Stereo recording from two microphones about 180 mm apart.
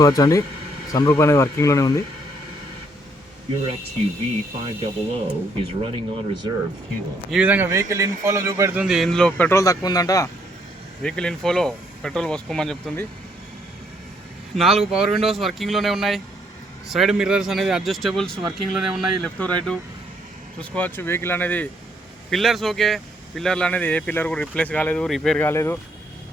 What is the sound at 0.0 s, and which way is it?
Speech, 20° left (ahead or behind).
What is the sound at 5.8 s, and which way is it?
Speech, 30° right (ahead or behind).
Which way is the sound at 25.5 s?
15° left (ahead or behind).